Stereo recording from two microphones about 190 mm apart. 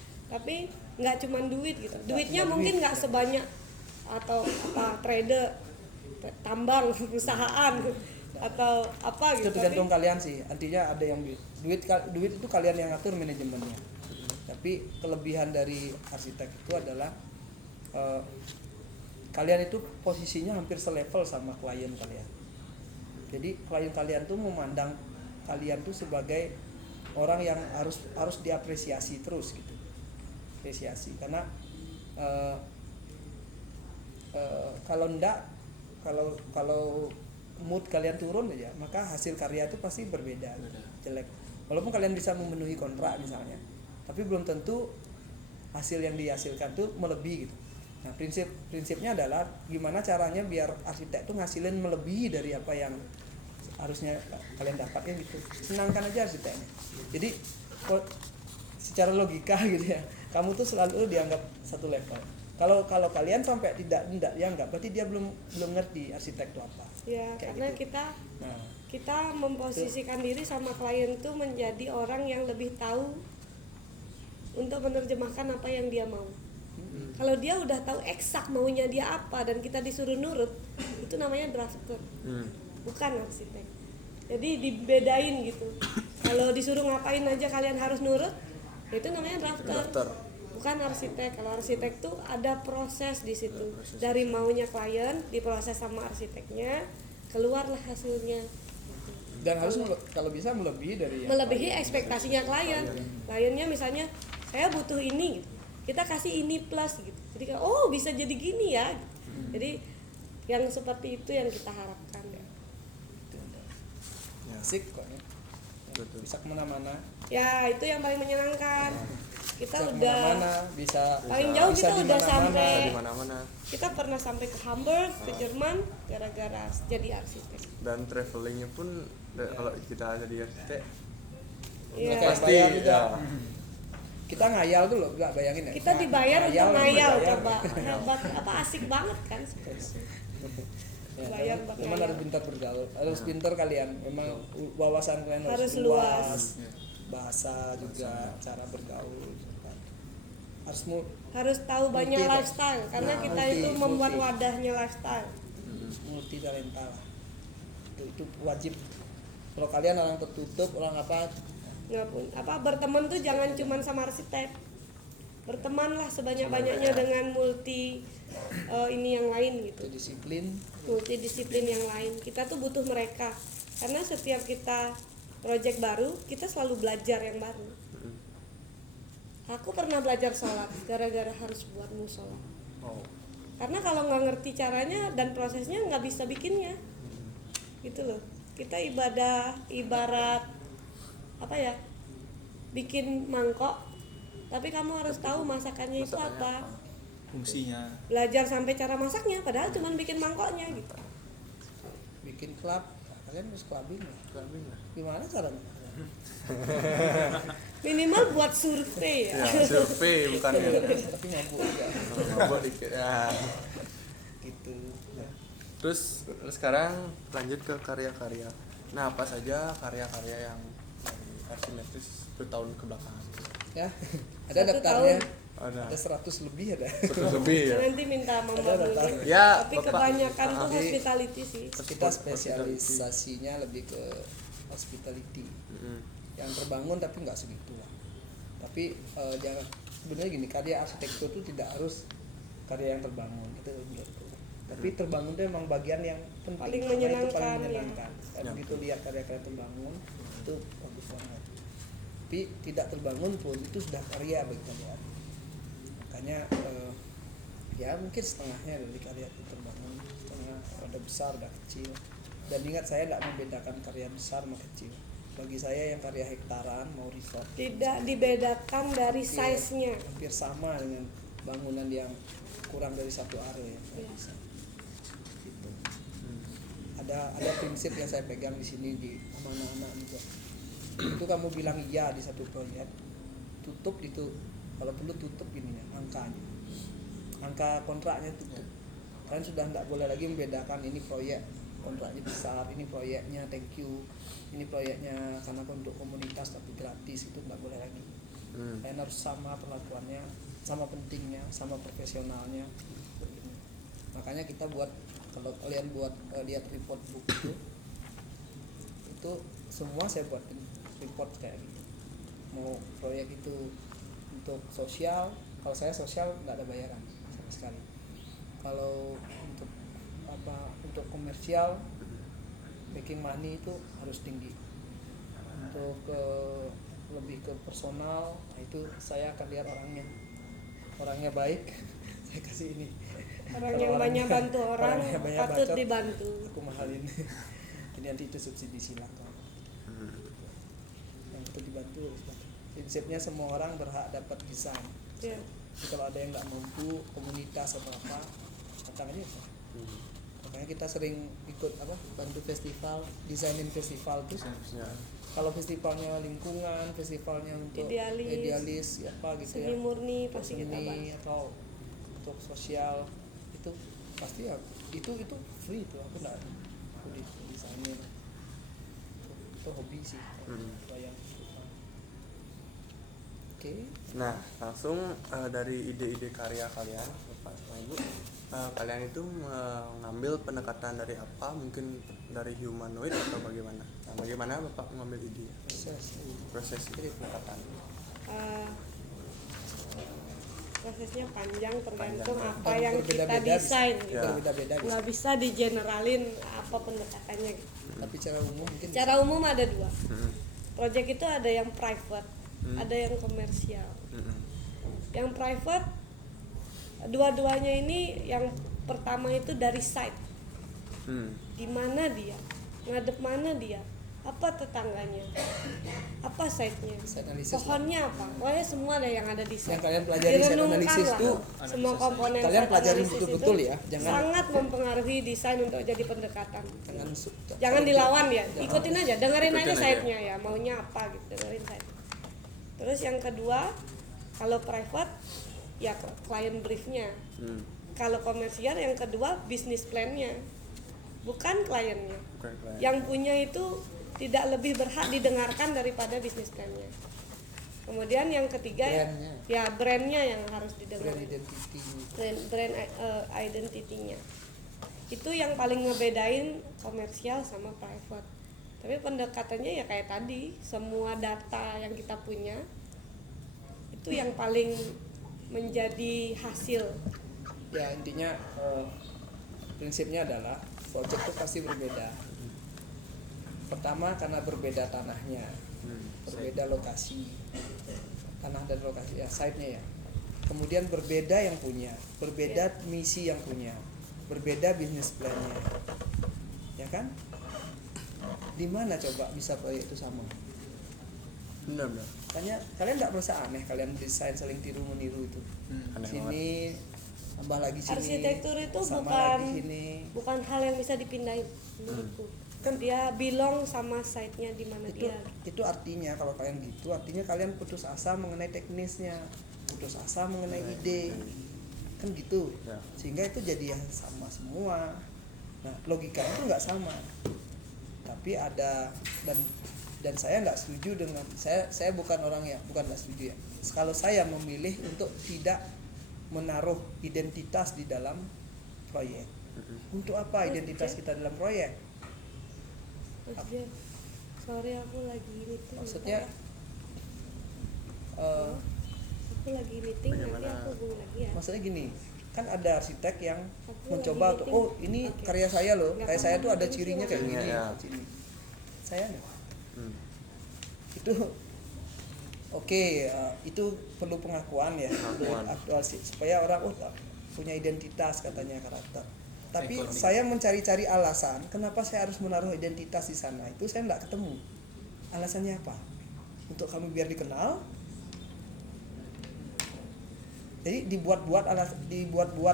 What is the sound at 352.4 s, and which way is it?
A man's voice, 55° right (ahead or behind).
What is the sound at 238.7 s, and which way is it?
A man's voice, 55° right (ahead or behind).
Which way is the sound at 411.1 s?
25° right (ahead or behind).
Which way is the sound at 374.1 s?
15° right (ahead or behind).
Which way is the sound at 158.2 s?
55° right (ahead or behind).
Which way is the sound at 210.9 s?
50° right (ahead or behind).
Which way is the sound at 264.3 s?
50° right (ahead or behind).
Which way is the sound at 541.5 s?
50° right (ahead or behind).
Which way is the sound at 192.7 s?
45° right (ahead or behind).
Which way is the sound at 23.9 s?
55° right (ahead or behind).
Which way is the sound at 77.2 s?
45° right (ahead or behind).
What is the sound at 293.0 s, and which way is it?
Speech, 55° right (ahead or behind).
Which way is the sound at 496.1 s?
55° right (ahead or behind).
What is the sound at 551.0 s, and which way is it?
A woman's voice, 55° right (ahead or behind).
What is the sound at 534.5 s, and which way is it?
Speech, 45° right (ahead or behind).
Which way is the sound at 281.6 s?
55° right (ahead or behind).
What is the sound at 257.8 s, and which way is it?
A man's voice, 55° right (ahead or behind).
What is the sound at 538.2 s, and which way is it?
Speech, 50° right (ahead or behind).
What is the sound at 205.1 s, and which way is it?
A woman's voice, 55° right (ahead or behind).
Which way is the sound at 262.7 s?
55° right (ahead or behind).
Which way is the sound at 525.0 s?
55° right (ahead or behind).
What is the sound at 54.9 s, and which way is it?
Speech, 55° right (ahead or behind).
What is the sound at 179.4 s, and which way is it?
A woman's voice, 45° right (ahead or behind).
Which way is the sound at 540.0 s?
45° right (ahead or behind).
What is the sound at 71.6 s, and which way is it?
A woman's voice, 45° right (ahead or behind).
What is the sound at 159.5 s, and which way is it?
A woman's voice, 55° right (ahead or behind).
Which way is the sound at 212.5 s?
20° right (ahead or behind).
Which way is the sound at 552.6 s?
55° right (ahead or behind).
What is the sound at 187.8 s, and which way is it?
A woman's voice, 45° right (ahead or behind).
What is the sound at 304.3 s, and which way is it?
Speech, 55° right (ahead or behind).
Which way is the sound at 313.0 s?
55° right (ahead or behind).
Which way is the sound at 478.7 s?
55° right (ahead or behind).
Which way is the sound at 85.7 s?
20° right (ahead or behind).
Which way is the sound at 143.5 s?
55° right (ahead or behind).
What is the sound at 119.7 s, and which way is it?
Speech, 50° right (ahead or behind).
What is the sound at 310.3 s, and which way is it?
Speech, 55° right (ahead or behind).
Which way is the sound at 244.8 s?
55° right (ahead or behind).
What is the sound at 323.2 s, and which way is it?
Speech, 55° right (ahead or behind).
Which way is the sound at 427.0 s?
50° right (ahead or behind).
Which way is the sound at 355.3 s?
55° right (ahead or behind).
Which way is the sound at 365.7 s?
50° right (ahead or behind).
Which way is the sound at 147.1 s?
55° right (ahead or behind).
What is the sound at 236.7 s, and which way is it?
A woman's voice, 55° right (ahead or behind).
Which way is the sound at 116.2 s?
55° right (ahead or behind).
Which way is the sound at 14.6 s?
55° right (ahead or behind).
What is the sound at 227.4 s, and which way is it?
Speech, 25° right (ahead or behind).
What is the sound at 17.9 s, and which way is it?
Speech, 50° right (ahead or behind).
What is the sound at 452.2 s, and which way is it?
A woman's voice, 40° right (ahead or behind).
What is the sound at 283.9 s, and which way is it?
A woman's voice, 50° right (ahead or behind).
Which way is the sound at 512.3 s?
55° right (ahead or behind).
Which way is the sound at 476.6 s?
55° right (ahead or behind).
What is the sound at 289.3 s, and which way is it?
A man's voice, 55° right (ahead or behind).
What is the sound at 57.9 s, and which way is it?
Speech, 60° right (ahead or behind).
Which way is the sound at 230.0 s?
50° right (ahead or behind).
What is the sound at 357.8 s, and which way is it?
Speech, 45° right (ahead or behind).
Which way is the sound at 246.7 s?
40° right (ahead or behind).